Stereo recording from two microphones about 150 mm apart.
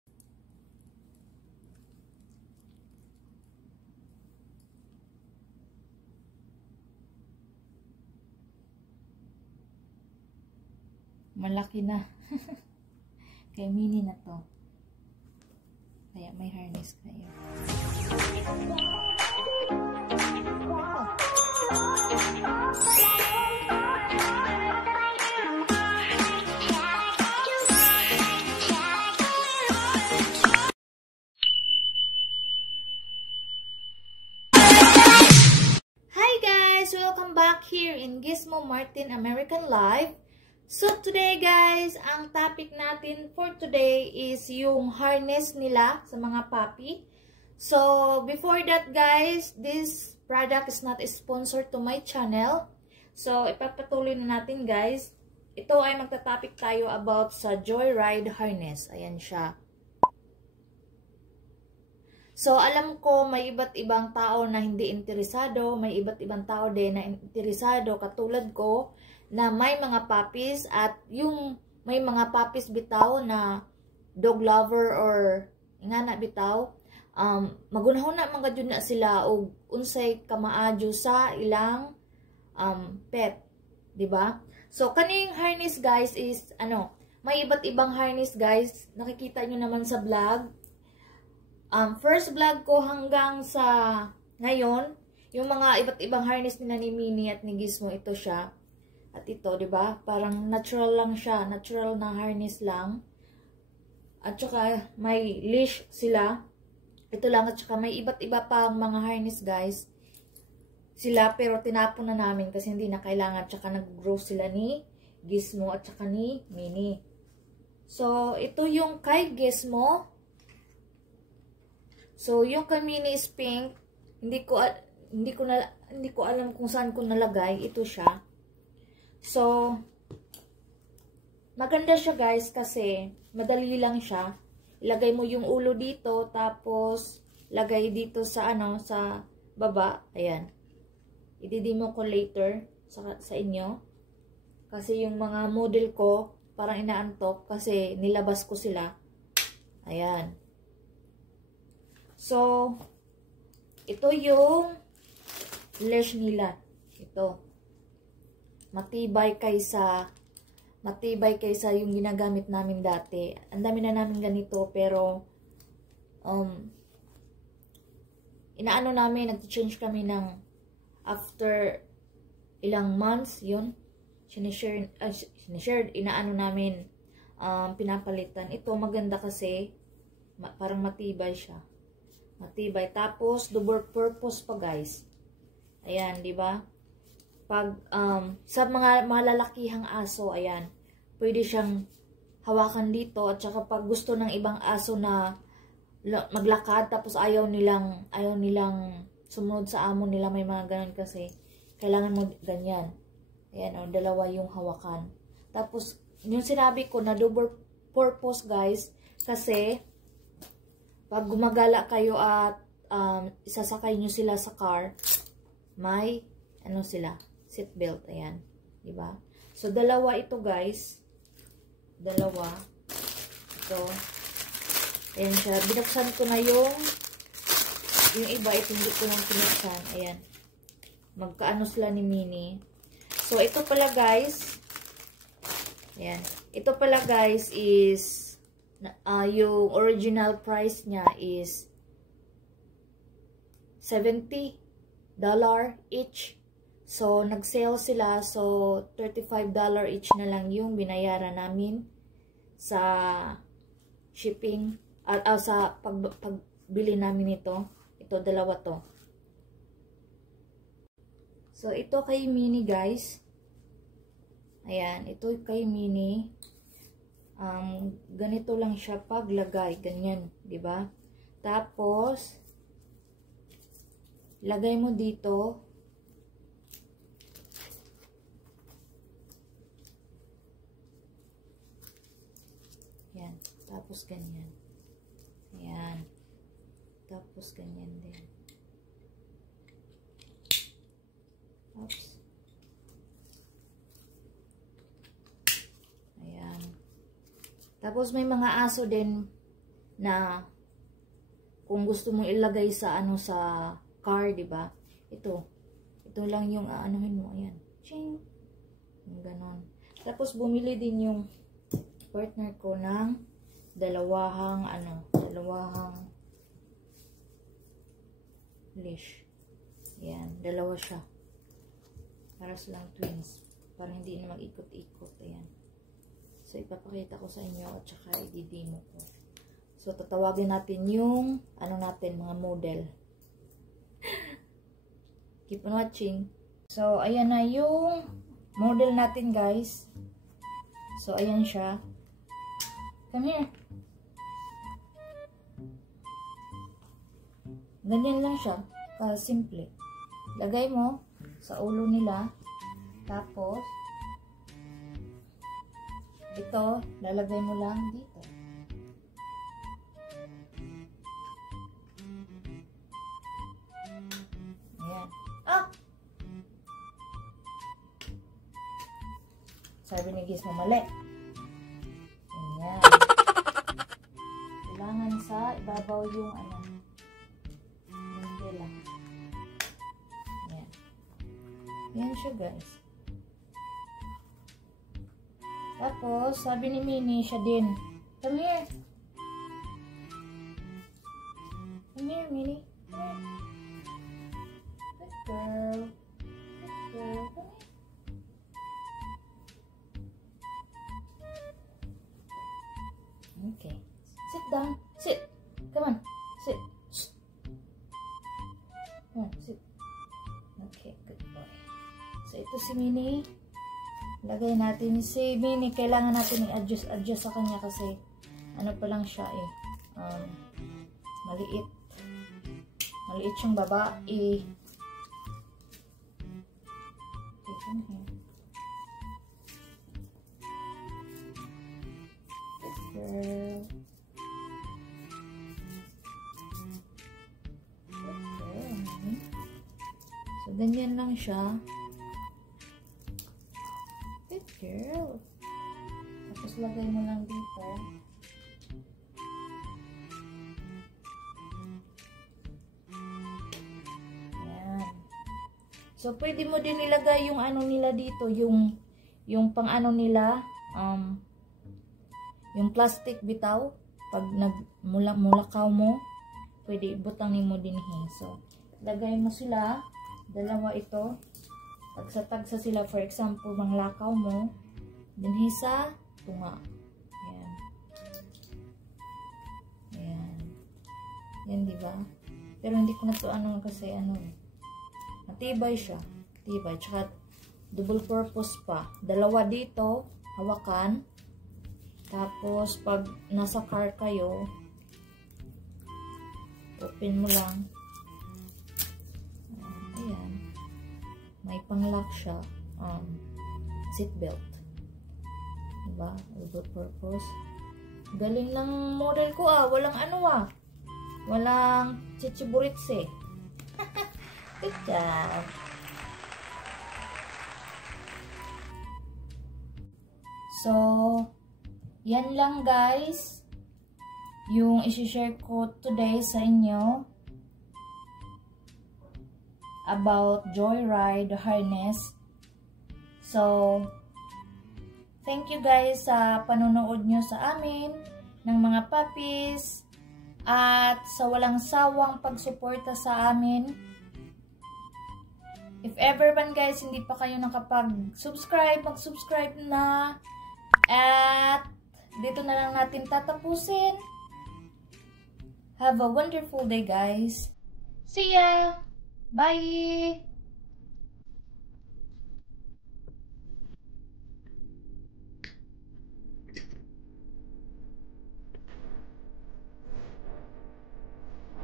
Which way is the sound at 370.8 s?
Centre (ahead or behind).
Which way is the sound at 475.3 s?
45° right (ahead or behind).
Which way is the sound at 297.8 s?
55° right (ahead or behind).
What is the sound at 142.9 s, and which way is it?
Speech, 45° right (ahead or behind).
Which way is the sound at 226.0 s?
60° right (ahead or behind).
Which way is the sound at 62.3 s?
55° right (ahead or behind).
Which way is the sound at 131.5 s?
40° right (ahead or behind).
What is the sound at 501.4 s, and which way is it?
A woman's voice, 50° right (ahead or behind).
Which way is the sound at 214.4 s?
50° right (ahead or behind).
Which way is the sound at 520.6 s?
40° right (ahead or behind).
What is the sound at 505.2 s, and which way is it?
Music, centre (ahead or behind).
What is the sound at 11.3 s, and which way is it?
Speech, 40° right (ahead or behind).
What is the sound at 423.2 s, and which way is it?
Child singing, 40° right (ahead or behind).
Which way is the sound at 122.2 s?
50° right (ahead or behind).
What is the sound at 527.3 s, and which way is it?
Music, centre (ahead or behind).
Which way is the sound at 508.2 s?
50° right (ahead or behind).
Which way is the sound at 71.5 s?
50° right (ahead or behind).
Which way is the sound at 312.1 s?
55° right (ahead or behind).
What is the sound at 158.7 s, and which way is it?
A woman's voice, 50° right (ahead or behind).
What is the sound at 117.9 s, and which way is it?
A woman's voice, 40° right (ahead or behind).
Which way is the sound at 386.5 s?
40° right (ahead or behind).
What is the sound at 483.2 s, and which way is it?
A woman's voice, 50° right (ahead or behind).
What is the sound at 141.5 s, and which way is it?
A woman's voice, 45° right (ahead or behind).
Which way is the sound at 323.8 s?
50° right (ahead or behind).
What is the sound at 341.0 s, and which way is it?
Speech, 40° right (ahead or behind).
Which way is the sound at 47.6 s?
50° right (ahead or behind).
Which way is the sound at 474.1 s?
Centre (ahead or behind).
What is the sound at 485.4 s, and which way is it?
A woman's voice, 55° right (ahead or behind).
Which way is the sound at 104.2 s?
65° right (ahead or behind).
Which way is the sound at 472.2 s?
45° right (ahead or behind).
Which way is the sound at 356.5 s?
40° right (ahead or behind).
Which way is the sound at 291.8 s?
70° right (ahead or behind).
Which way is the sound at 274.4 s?
55° right (ahead or behind).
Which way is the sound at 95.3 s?
50° right (ahead or behind).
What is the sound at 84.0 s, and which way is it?
A woman's voice, 60° right (ahead or behind).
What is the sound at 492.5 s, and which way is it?
A woman's voice, 50° right (ahead or behind).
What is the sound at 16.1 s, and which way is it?
A woman's voice, 55° right (ahead or behind).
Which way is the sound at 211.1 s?
50° right (ahead or behind).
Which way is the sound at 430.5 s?
Centre (ahead or behind).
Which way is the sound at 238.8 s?
45° right (ahead or behind).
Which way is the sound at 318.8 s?
55° right (ahead or behind).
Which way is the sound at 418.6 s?
35° right (ahead or behind).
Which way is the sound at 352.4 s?
Centre (ahead or behind).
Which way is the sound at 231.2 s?
50° right (ahead or behind).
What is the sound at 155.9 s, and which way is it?
A woman's voice, 55° right (ahead or behind).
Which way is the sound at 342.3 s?
Centre (ahead or behind).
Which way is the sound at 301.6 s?
55° right (ahead or behind).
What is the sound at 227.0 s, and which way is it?
Crumpling, 20° right (ahead or behind).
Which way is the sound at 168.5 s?
55° right (ahead or behind).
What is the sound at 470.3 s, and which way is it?
A woman's voice, 40° right (ahead or behind).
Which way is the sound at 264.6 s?
55° right (ahead or behind).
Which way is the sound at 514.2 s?
Centre (ahead or behind).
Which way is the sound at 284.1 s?
55° right (ahead or behind).